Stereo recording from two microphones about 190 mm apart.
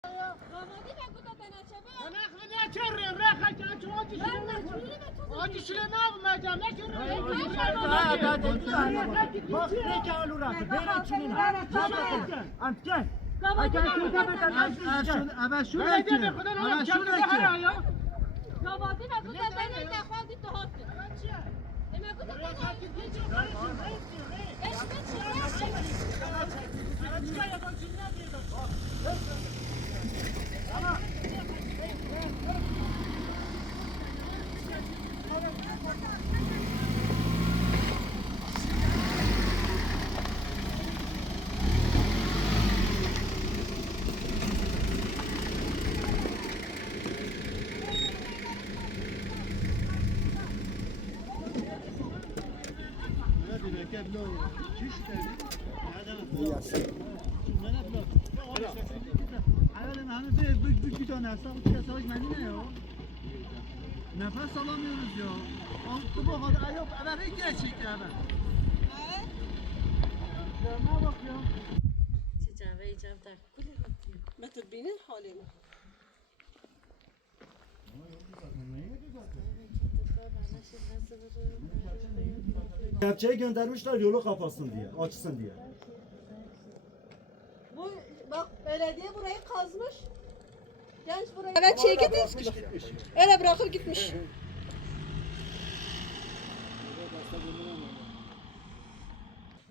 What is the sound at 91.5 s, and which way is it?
Speech, 50° left (ahead or behind).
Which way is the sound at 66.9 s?
25° left (ahead or behind).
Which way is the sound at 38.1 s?
20° right (ahead or behind).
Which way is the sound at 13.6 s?
25° left (ahead or behind).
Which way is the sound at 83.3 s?
50° right (ahead or behind).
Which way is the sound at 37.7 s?
50° right (ahead or behind).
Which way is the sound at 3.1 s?
30° left (ahead or behind).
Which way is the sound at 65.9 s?
35° left (ahead or behind).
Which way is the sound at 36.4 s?
40° right (ahead or behind).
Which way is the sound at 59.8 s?
25° left (ahead or behind).